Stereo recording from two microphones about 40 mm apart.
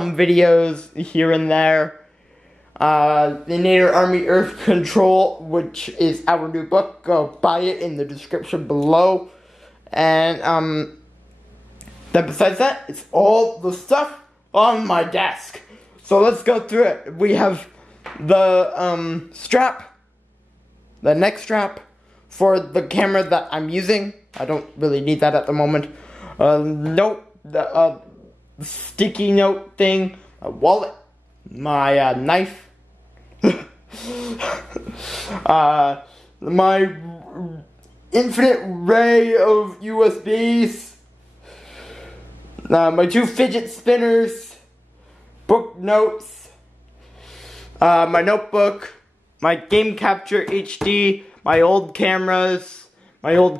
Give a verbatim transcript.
videos here and there. Uh, the Nader Army Earth Control, which is our new book. Go buy it in the description below. And, um, then besides that, it's all the stuff on my desk. So let's go through it. We have the, um, strap, the neck strap for the camera that I'm using. I don't really need that at the moment. Uh, note, the, uh, sticky note thing, a wallet, my, uh, knife, uh, my infinite ray of U S Bs, uh, my two fidget spinners, book notes, uh, my notebook, my Game Capture H D, my old cameras, my old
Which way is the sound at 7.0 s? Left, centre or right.
Left.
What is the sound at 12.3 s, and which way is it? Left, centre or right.
Speech, centre.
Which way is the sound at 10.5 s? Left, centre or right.
Centre.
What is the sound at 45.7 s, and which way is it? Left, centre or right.
Speech, centre.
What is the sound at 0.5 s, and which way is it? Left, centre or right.
Speech, left.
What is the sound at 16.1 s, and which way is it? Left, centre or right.
Speech, left.